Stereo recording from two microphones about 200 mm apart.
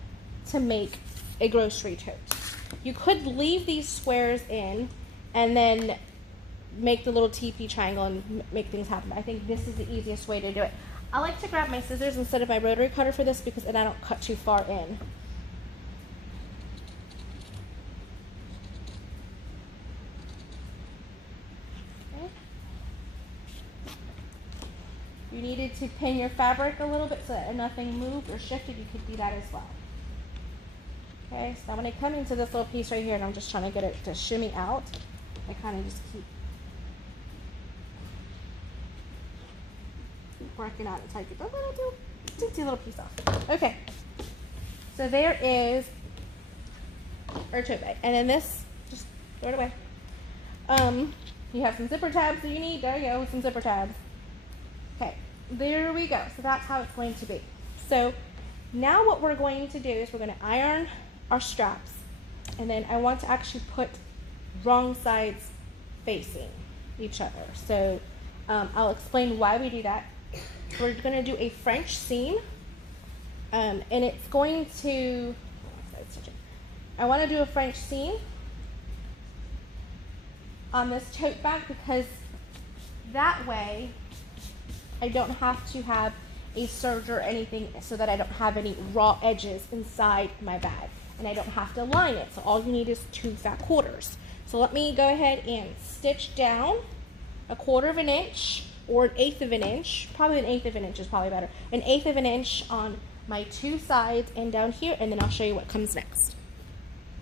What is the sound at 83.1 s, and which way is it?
A woman's voice, 10° left (ahead or behind).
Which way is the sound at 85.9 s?
25° left (ahead or behind).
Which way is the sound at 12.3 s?
30° left (ahead or behind).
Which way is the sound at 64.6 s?
30° left (ahead or behind).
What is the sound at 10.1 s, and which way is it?
A woman's voice, 20° left (ahead or behind).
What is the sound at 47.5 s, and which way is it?
A woman's voice, 40° left (ahead or behind).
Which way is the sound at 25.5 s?
20° left (ahead or behind).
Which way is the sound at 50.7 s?
30° left (ahead or behind).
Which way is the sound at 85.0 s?
25° left (ahead or behind).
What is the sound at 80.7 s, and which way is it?
A woman's voice, 20° left (ahead or behind).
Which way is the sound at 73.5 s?
35° left (ahead or behind).